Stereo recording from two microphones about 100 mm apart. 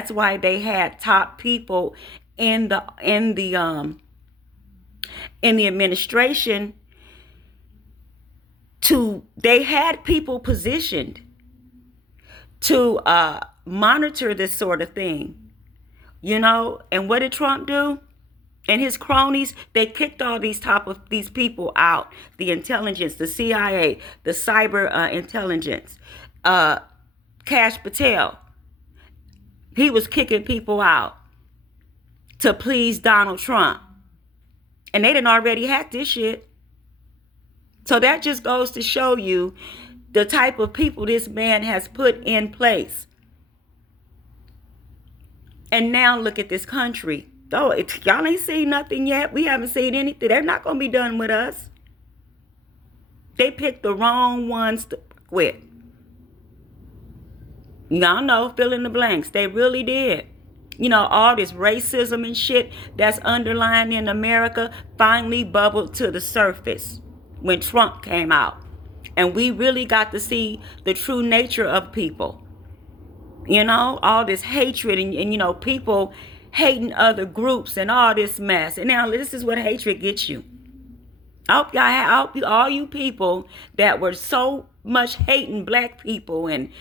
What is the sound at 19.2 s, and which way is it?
Speech, 35° right (ahead or behind).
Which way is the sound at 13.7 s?
40° right (ahead or behind).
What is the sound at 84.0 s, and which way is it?
Speech, 60° right (ahead or behind).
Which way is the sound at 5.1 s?
50° right (ahead or behind).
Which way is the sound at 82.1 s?
55° right (ahead or behind).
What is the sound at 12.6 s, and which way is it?
Speech, 60° right (ahead or behind).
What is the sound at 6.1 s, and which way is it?
Speech, 10° right (ahead or behind).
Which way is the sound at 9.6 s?
25° right (ahead or behind).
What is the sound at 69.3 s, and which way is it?
Speech, 60° right (ahead or behind).